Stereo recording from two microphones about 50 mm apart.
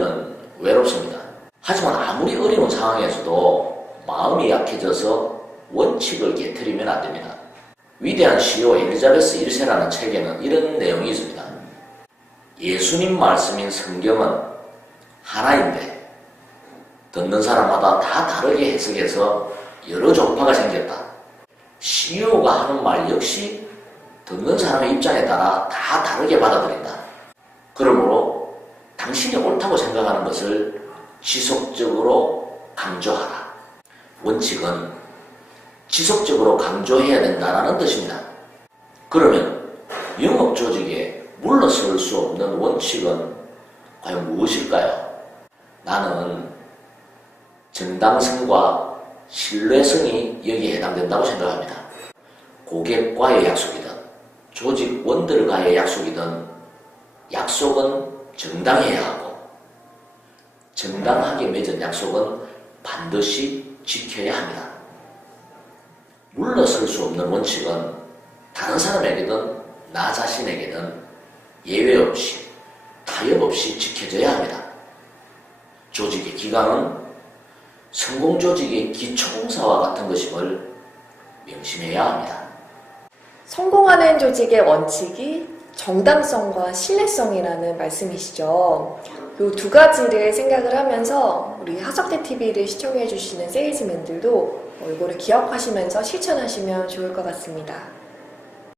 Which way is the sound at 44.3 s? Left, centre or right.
Centre.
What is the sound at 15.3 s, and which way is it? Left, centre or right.
A man's voice, centre.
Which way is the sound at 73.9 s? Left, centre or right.
Centre.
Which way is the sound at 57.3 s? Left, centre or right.
Centre.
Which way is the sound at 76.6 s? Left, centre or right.
Centre.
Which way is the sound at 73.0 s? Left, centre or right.
Centre.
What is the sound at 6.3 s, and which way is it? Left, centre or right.
A man's voice, centre.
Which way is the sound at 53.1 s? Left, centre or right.
Centre.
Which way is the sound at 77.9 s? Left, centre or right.
Centre.